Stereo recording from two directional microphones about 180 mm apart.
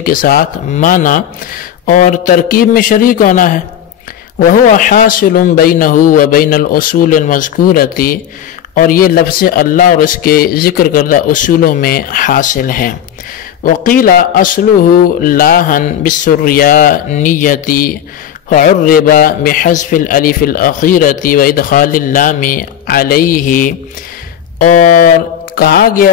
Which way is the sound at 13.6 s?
50° left (ahead or behind).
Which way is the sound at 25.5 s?
55° left (ahead or behind).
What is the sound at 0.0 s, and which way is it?
A man's voice, 50° left (ahead or behind).